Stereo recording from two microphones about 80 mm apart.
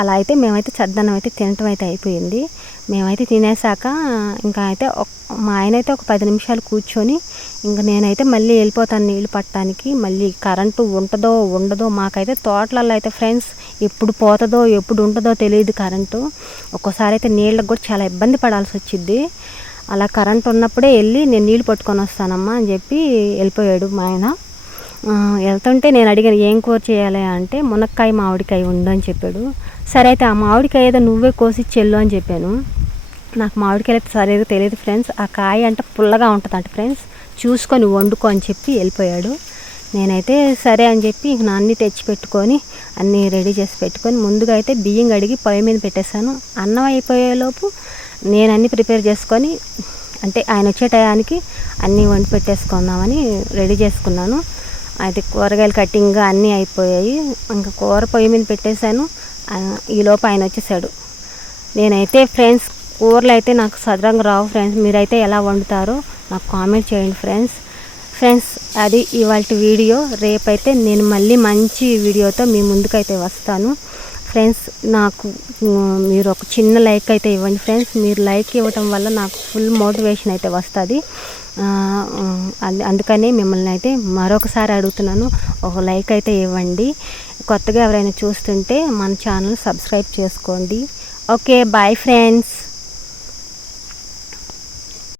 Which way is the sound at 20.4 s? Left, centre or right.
Left.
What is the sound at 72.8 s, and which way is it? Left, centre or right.
Speech, centre.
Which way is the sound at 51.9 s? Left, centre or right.
Centre.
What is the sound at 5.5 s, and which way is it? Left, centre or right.
Speech, left.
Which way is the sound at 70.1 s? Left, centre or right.
Centre.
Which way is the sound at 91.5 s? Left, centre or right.
Centre.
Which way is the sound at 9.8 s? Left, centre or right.
Centre.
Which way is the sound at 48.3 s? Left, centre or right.
Centre.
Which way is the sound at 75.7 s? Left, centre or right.
Centre.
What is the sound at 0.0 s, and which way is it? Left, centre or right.
Speech, left.